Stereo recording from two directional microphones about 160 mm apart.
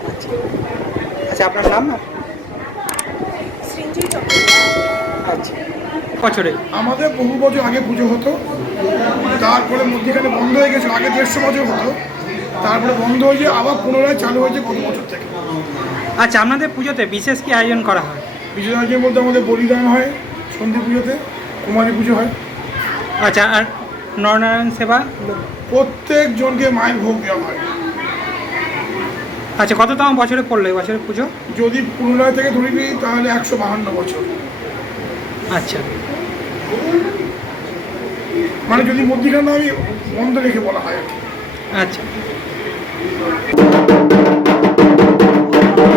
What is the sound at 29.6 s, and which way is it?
Speech, centre (ahead or behind).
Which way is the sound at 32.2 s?
10° right (ahead or behind).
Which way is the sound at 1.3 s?
20° left (ahead or behind).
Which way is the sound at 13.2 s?
10° right (ahead or behind).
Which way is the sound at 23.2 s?
Centre (ahead or behind).